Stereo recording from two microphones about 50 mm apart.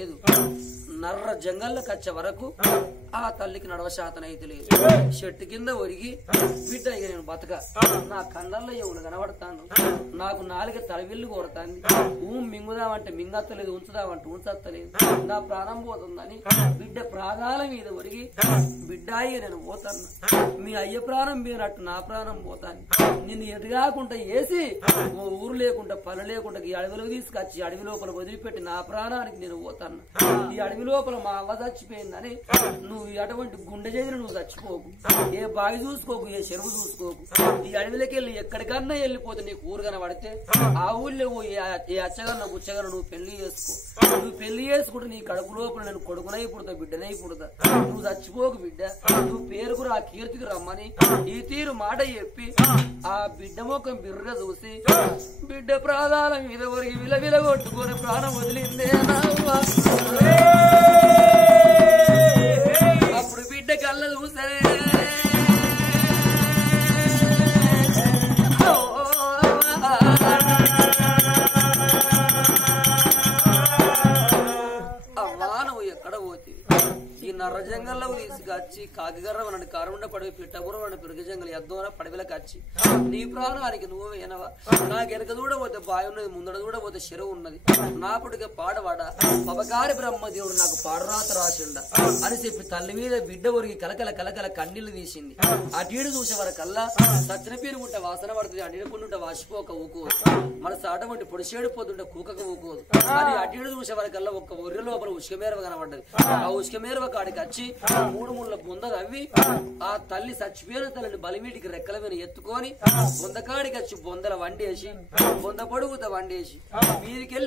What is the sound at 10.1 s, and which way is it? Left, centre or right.
Speech, right.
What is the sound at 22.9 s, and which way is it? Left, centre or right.
Speech, centre.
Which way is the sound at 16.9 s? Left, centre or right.
Right.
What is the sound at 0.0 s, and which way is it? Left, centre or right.
Speech, centre.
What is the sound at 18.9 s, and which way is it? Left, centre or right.
Speech, right.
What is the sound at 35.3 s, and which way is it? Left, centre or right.
Speech, right.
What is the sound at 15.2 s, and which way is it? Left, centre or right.
Speech, right.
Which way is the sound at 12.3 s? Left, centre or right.
Right.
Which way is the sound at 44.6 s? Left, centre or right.
Right.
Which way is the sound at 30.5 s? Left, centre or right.
Right.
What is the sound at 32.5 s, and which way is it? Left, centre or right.
Speech, centre.